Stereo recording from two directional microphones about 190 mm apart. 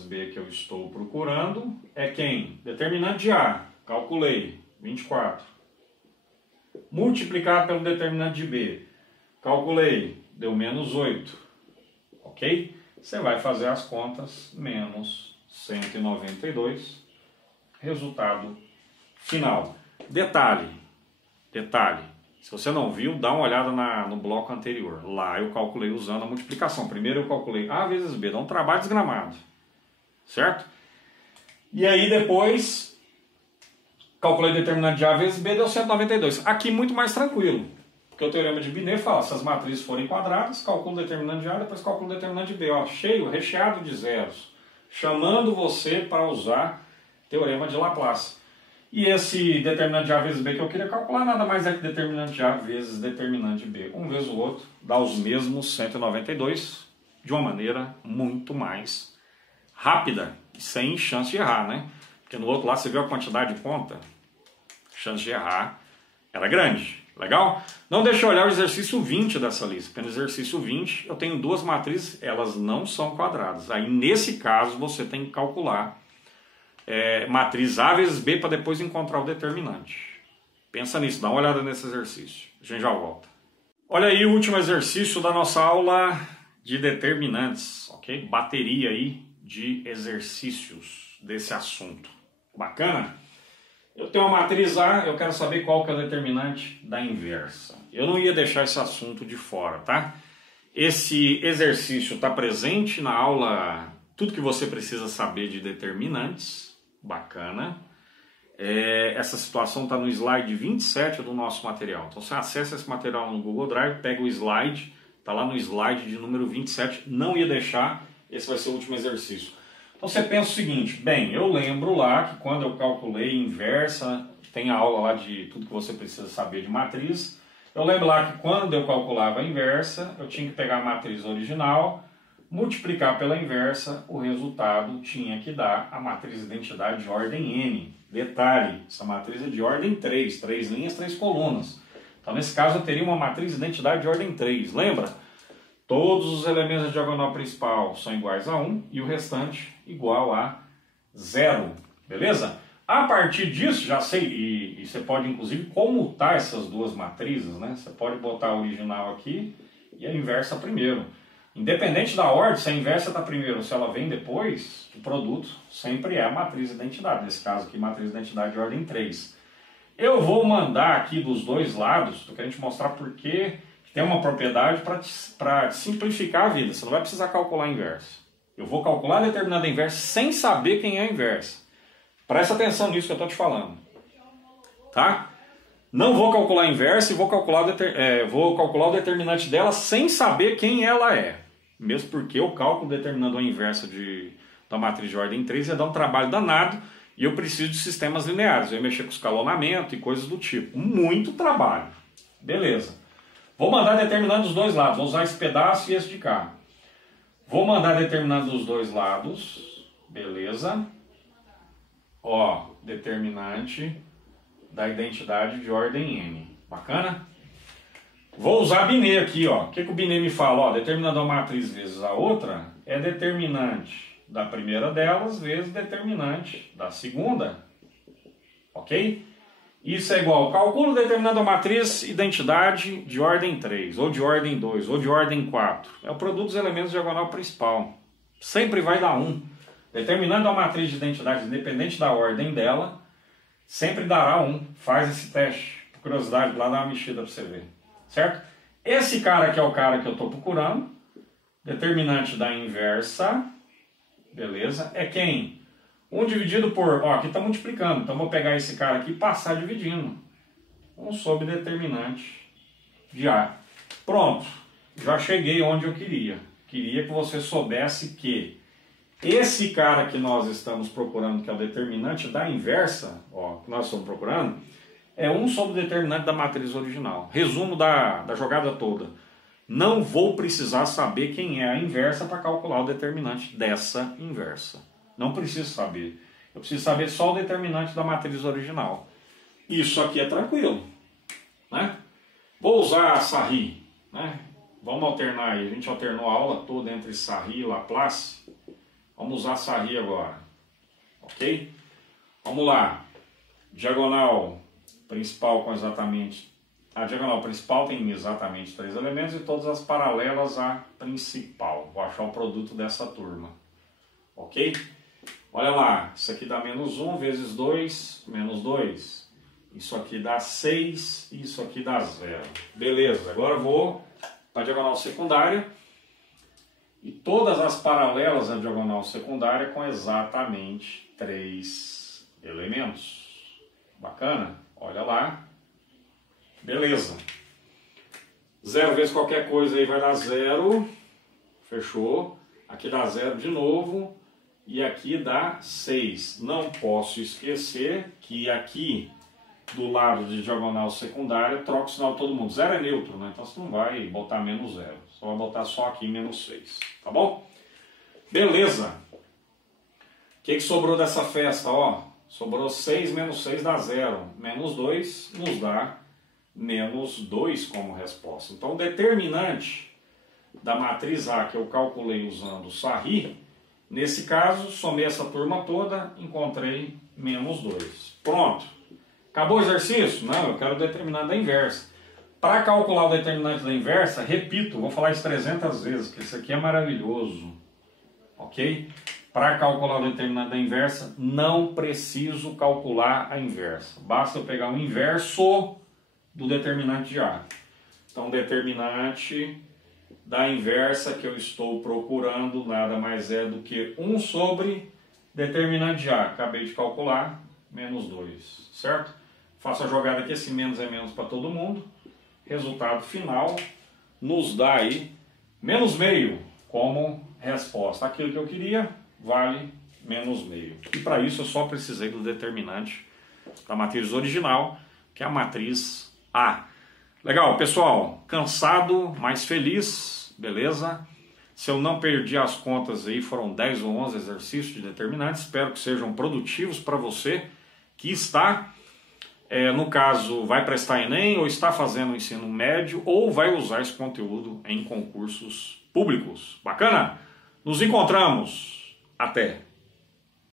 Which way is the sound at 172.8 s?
10° left (ahead or behind).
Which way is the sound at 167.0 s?
15° left (ahead or behind).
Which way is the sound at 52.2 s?
10° left (ahead or behind).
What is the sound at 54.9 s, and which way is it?
A man's voice, 20° left (ahead or behind).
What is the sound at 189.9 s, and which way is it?
Speech, 15° left (ahead or behind).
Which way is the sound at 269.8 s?
20° left (ahead or behind).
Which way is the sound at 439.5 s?
5° left (ahead or behind).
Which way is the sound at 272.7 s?
15° left (ahead or behind).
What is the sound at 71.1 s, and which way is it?
Speech, centre (ahead or behind).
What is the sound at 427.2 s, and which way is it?
Speech, 5° left (ahead or behind).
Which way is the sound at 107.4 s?
Centre (ahead or behind).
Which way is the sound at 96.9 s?
Centre (ahead or behind).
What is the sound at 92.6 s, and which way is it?
Speech, 20° left (ahead or behind).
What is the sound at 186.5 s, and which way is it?
Speech, 15° left (ahead or behind).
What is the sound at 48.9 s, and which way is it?
Speech, 15° left (ahead or behind).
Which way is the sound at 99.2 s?
5° left (ahead or behind).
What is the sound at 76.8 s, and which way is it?
Speech, 5° left (ahead or behind).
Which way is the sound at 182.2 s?
5° right (ahead or behind).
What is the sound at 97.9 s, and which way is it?
Speech, 15° left (ahead or behind).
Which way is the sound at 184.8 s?
10° left (ahead or behind).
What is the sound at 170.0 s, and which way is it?
Speech, 5° left (ahead or behind).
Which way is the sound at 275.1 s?
Centre (ahead or behind).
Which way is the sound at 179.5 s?
5° left (ahead or behind).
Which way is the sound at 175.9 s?
5° left (ahead or behind).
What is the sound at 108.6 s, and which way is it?
Speech, 10° left (ahead or behind).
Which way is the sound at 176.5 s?
15° left (ahead or behind).